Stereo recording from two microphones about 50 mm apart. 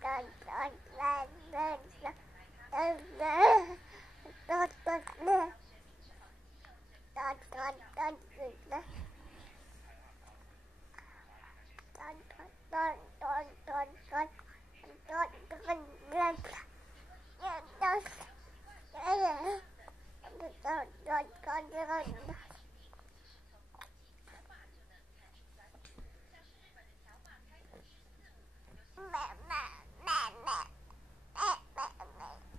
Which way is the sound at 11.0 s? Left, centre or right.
Centre.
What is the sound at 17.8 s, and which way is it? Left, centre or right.
Babbling, centre.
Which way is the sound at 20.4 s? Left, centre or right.
Centre.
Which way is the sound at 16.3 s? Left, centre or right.
Centre.